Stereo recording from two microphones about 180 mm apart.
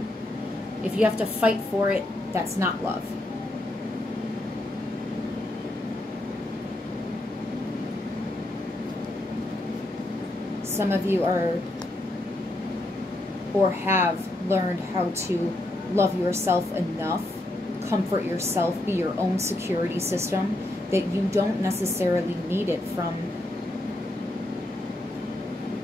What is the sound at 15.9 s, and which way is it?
A woman's voice, 15° right (ahead or behind).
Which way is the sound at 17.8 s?
15° right (ahead or behind).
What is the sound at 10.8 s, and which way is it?
A woman's voice, 15° right (ahead or behind).